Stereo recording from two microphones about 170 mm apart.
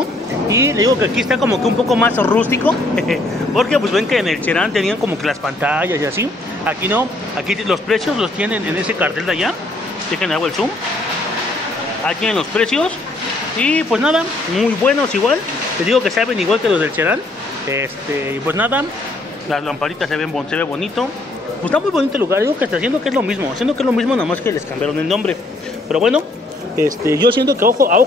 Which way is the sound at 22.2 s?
15° right (ahead or behind).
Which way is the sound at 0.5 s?
15° right (ahead or behind).